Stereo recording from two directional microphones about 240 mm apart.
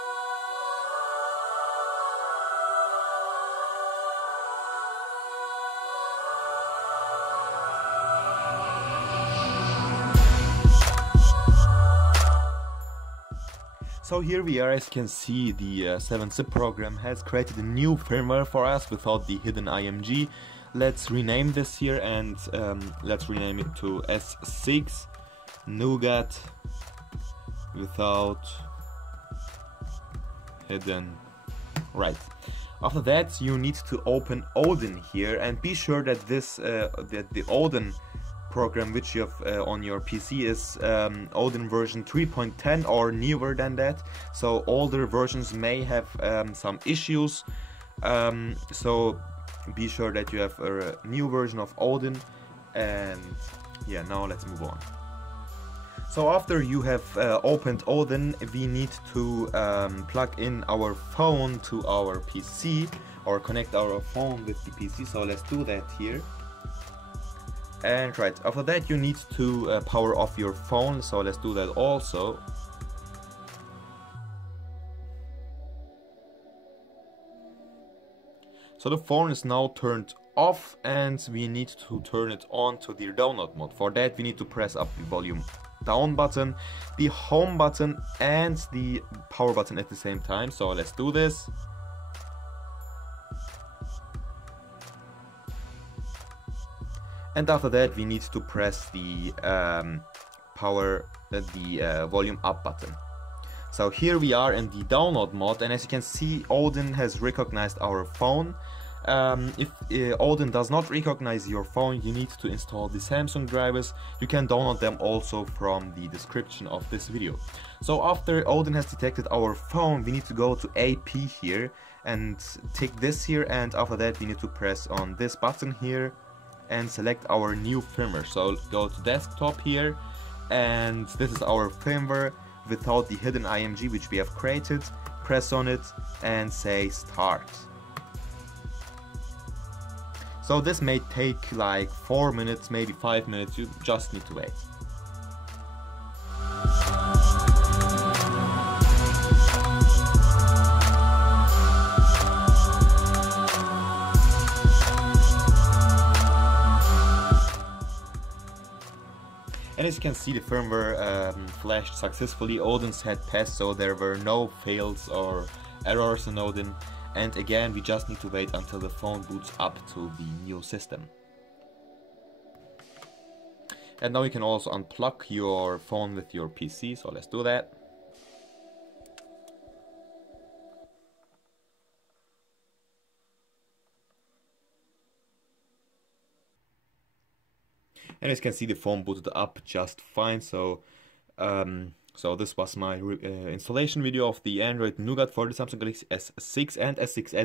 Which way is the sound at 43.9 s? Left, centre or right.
Centre.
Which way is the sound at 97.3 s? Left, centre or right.
Centre.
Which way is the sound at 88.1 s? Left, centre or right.
Centre.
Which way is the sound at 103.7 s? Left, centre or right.
Centre.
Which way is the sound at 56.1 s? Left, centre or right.
Centre.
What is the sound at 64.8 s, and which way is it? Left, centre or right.
Speech, right.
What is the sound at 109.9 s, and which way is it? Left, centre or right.
Speech, centre.